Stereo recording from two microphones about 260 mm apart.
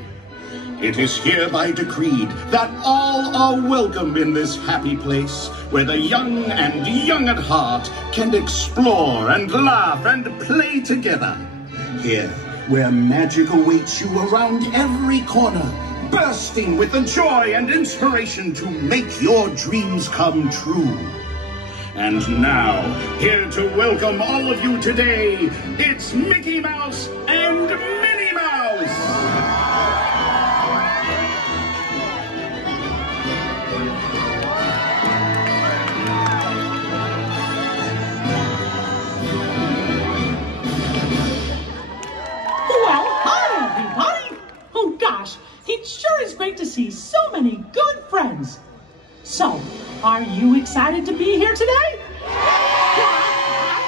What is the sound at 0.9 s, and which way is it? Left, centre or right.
A man's voice, centre.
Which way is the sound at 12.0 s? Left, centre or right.
Right.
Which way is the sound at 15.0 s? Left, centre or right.
Right.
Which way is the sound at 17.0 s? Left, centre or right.
Right.